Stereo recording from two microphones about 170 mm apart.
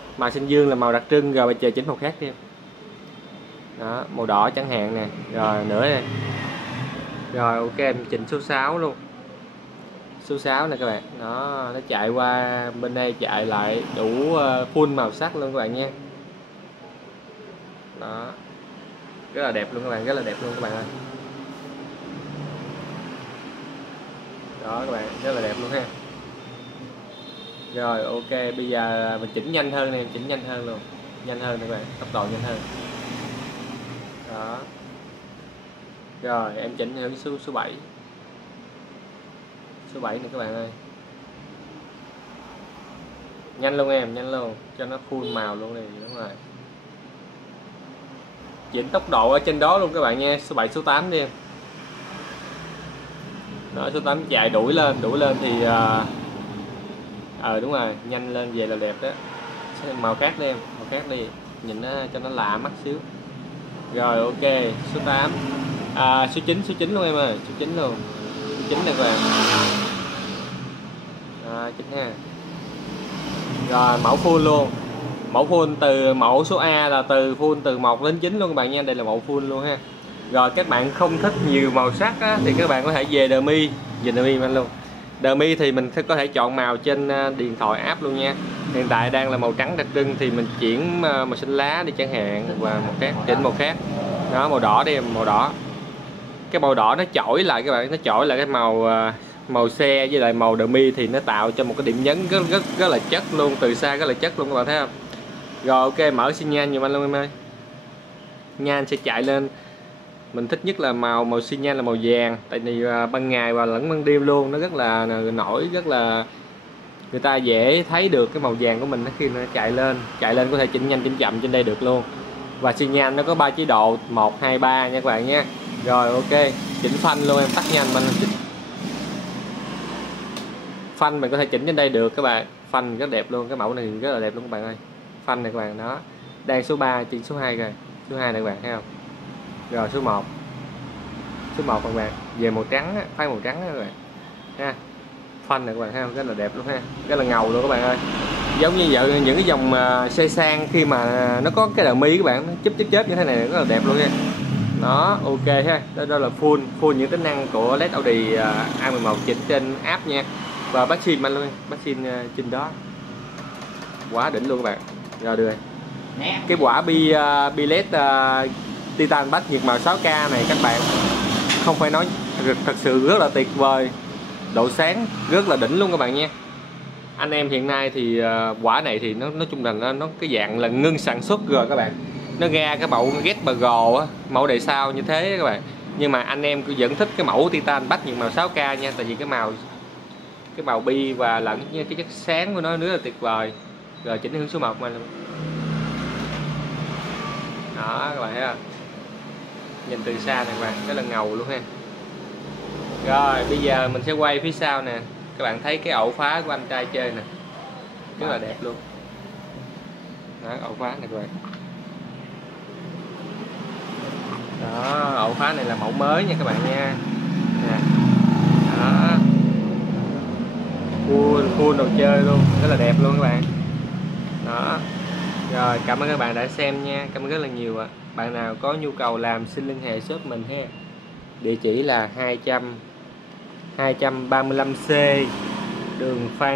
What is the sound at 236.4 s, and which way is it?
Speech, 10° left (ahead or behind).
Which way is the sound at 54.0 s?
30° left (ahead or behind).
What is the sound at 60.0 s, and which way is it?
Speech, 25° left (ahead or behind).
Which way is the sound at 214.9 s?
10° left (ahead or behind).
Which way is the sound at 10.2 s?
20° left (ahead or behind).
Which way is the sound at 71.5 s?
25° left (ahead or behind).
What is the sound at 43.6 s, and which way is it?
Speech, 25° left (ahead or behind).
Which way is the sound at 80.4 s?
25° left (ahead or behind).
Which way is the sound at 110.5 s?
Centre (ahead or behind).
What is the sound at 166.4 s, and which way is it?
Speech, 15° left (ahead or behind).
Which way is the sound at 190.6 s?
5° left (ahead or behind).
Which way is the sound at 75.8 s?
30° left (ahead or behind).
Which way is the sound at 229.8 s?
25° left (ahead or behind).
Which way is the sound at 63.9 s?
30° left (ahead or behind).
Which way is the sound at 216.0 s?
5° left (ahead or behind).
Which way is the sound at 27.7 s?
20° left (ahead or behind).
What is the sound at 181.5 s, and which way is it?
Speech, 15° right (ahead or behind).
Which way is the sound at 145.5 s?
10° left (ahead or behind).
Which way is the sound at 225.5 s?
5° left (ahead or behind).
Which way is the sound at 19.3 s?
10° left (ahead or behind).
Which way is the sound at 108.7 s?
5° right (ahead or behind).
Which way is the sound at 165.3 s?
20° left (ahead or behind).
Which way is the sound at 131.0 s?
25° left (ahead or behind).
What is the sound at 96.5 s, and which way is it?
Speech, centre (ahead or behind).